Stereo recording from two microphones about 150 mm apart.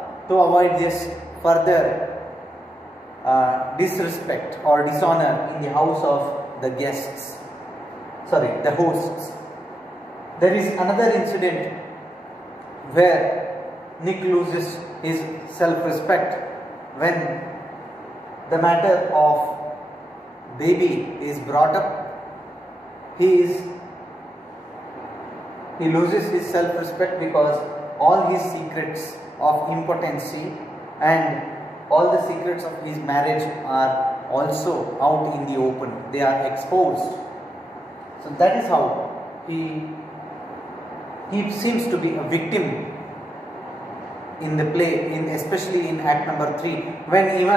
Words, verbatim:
To avoid this further uh, disrespect or dishonor in the house of the guests, sorry, the hosts. There is another incident where Nick loses his self-respect when the matter of baby is brought up. He is he loses his self-respect because all his secrets of impotency and all the secrets of his marriage are also out in the open. They are exposed. So that is how he he seems to be a victim in the play, in especially in act number three, when even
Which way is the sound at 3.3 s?
10° left (ahead or behind).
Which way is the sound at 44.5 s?
15° left (ahead or behind).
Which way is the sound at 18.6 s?
5° right (ahead or behind).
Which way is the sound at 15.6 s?
10° left (ahead or behind).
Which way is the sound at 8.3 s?
20° left (ahead or behind).